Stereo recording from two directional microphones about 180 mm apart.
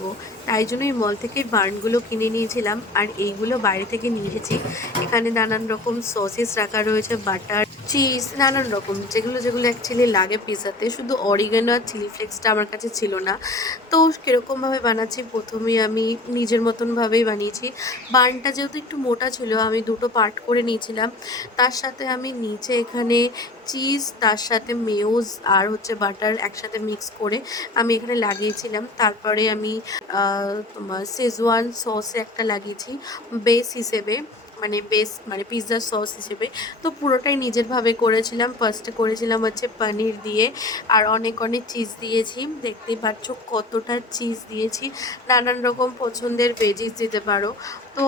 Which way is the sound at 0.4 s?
15° left (ahead or behind).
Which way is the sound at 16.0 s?
20° left (ahead or behind).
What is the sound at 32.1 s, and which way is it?
A woman's voice, 20° left (ahead or behind).